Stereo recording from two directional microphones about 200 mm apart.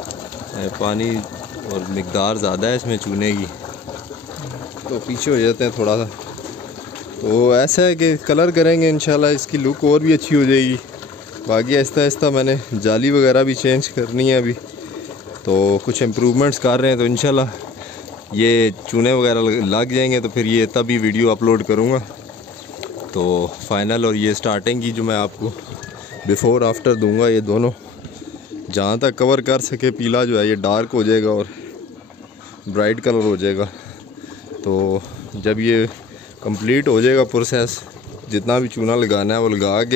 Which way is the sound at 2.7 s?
10° left (ahead or behind).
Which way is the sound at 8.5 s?
Centre (ahead or behind).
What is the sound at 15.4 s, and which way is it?
Speech, 25° left (ahead or behind).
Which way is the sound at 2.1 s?
30° left (ahead or behind).